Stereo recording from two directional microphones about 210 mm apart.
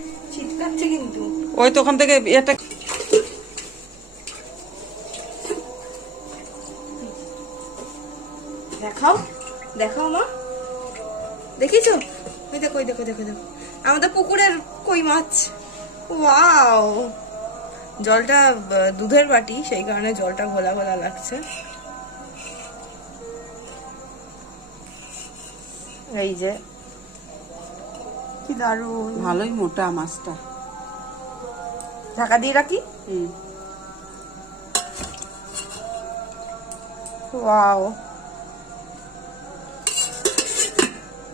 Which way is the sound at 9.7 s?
40° left (ahead or behind).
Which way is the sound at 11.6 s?
50° left (ahead or behind).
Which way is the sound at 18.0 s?
55° left (ahead or behind).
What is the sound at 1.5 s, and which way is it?
Speech, centre (ahead or behind).